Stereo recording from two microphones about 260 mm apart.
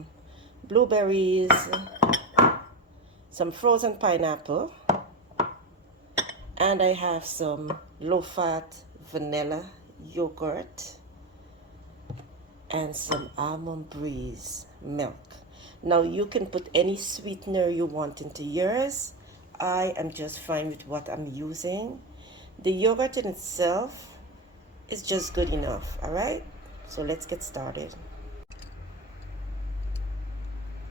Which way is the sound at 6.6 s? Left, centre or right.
Right.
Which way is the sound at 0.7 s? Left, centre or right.
Centre.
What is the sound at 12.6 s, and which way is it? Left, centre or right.
Speech, right.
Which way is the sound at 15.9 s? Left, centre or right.
Centre.